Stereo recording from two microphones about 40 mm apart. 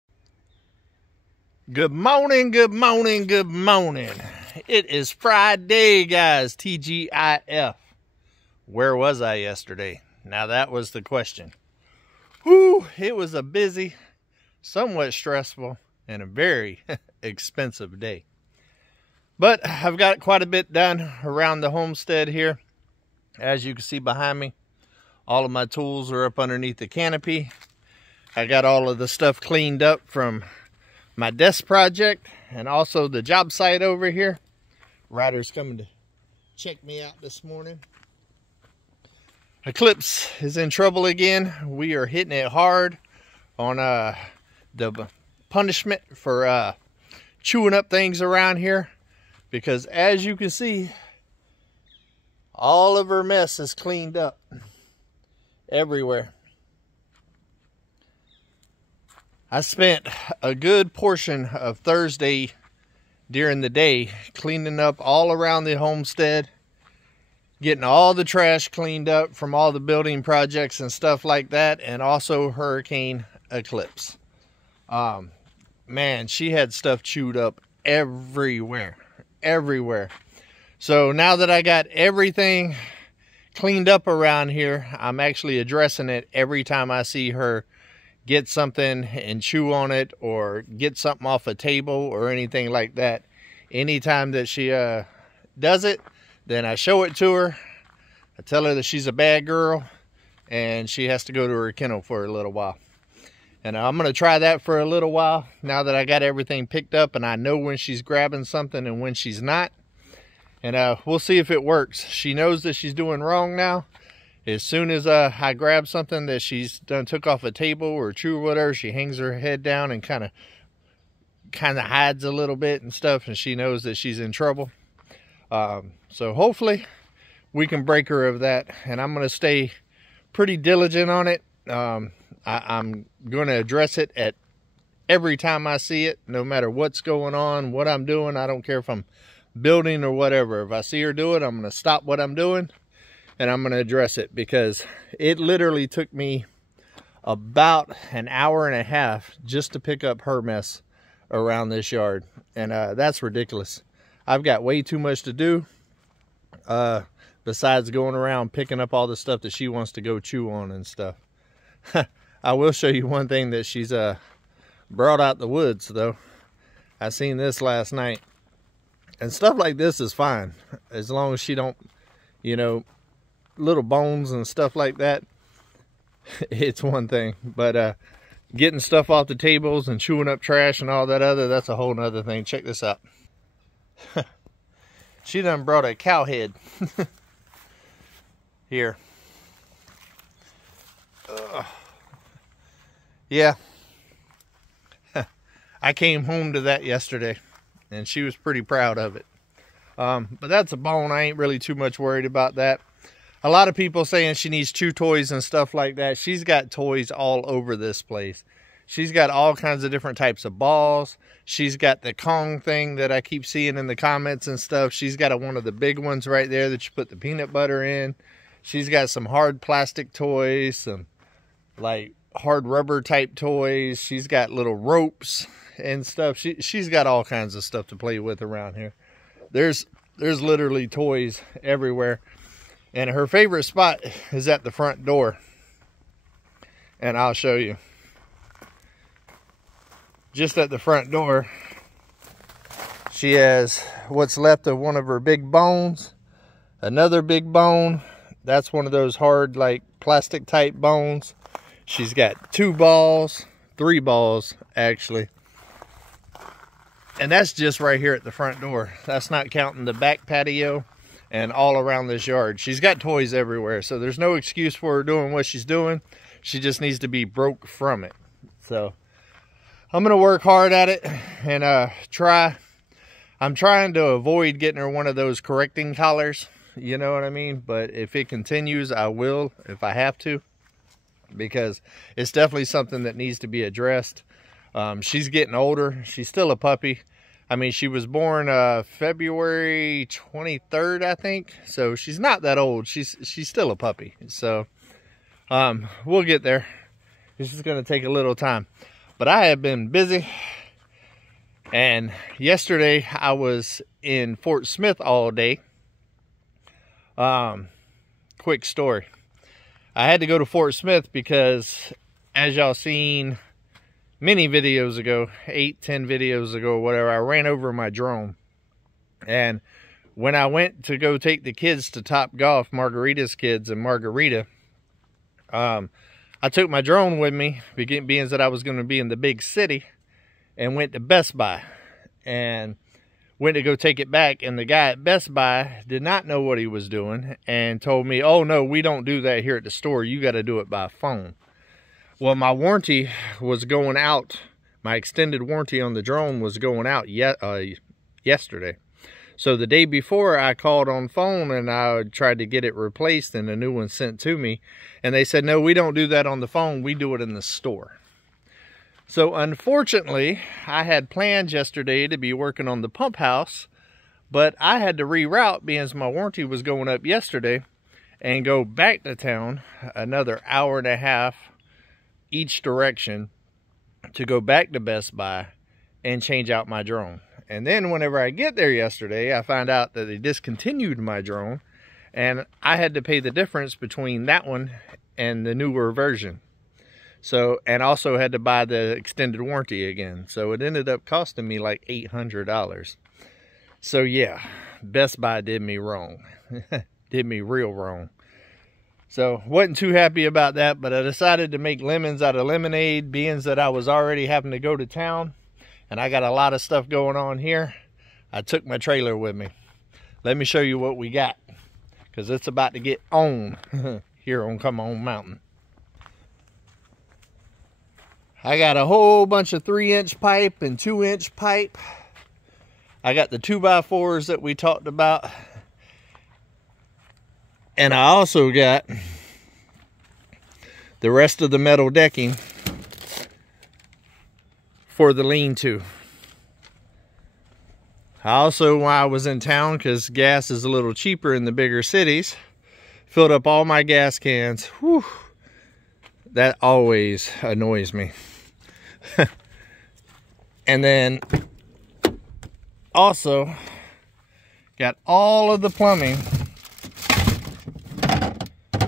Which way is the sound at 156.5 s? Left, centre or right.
Centre.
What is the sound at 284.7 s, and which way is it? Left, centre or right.
Speech, right.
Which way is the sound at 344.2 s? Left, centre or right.
Right.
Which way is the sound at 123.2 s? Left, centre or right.
Centre.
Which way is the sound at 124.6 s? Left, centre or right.
Right.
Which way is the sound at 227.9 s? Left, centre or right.
Right.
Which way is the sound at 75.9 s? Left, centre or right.
Centre.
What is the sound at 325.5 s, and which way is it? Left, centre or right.
Speech, right.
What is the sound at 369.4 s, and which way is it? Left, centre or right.
Speech, right.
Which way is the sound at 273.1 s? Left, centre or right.
Right.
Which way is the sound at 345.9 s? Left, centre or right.
Right.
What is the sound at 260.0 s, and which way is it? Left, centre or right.
Speech, centre.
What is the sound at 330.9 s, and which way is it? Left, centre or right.
Speech, right.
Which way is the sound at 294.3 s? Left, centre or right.
Right.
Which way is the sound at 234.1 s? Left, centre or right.
Right.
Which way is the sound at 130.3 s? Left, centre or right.
Right.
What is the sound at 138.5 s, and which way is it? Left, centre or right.
Speech, centre.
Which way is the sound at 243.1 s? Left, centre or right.
Right.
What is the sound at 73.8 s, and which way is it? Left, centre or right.
Speech, centre.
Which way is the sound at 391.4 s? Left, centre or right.
Right.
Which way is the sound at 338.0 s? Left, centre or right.
Right.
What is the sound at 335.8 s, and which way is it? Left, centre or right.
Speech, right.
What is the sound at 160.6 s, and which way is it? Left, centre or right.
Speech, centre.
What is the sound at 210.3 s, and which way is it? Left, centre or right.
Speech, right.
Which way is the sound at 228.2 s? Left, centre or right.
Right.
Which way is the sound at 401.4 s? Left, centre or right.
Right.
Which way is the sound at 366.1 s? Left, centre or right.
Right.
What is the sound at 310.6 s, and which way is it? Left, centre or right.
Speech, right.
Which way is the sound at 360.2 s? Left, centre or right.
Right.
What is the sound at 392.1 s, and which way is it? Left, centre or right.
Speech, right.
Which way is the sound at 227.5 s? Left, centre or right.
Centre.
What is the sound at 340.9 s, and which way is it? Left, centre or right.
Speech, right.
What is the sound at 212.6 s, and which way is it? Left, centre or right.
Speech, centre.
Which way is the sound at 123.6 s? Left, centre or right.
Right.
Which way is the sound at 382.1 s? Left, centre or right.
Right.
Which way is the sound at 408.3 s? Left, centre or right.
Centre.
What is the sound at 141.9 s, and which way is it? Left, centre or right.
Speech, right.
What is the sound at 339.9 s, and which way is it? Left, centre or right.
Speech, right.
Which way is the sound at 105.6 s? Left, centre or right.
Right.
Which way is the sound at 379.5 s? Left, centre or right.
Right.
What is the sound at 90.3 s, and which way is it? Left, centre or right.
Speech, right.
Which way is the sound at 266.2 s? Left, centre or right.
Centre.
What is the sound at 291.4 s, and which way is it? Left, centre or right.
Speech, right.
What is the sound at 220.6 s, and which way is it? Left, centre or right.
Speech, right.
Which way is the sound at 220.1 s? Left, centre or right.
Centre.